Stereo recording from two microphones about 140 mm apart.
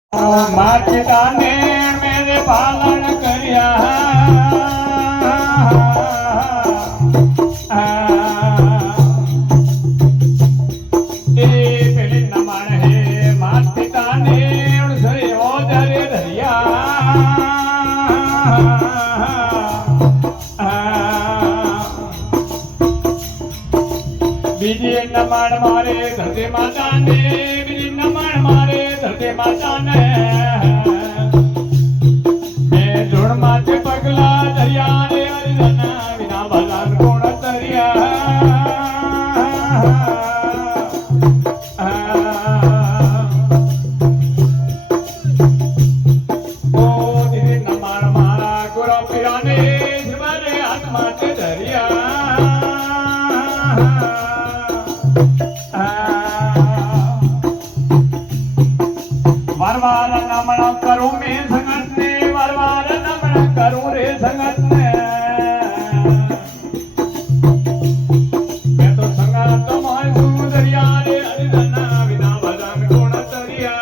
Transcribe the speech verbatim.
माँ पिता ने मेरे पालन करिया बीजी नमण मारे धरती माता ने बीजी नमण मारे धरती माता ने मैं जोड़ माथे पगला दरिया रे हरिधन बिना भलन गुण दरिया ओ दीदी नमण मारा गुरु पिया ने शिवरे आत्मा के दरिया वार नमन करूं मैं संगत ने वार वार नमन करूं रे संगत ने मैं तो संगत तो मोह दरिया रे हरिधन बिना भजन गुण दरिया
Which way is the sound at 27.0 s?
45° left (ahead or behind).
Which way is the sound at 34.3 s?
45° left (ahead or behind).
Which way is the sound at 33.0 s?
15° left (ahead or behind).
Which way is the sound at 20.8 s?
15° left (ahead or behind).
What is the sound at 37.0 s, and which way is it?
Music, 10° left (ahead or behind).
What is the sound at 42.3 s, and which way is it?
Music, 25° left (ahead or behind).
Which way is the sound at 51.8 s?
5° left (ahead or behind).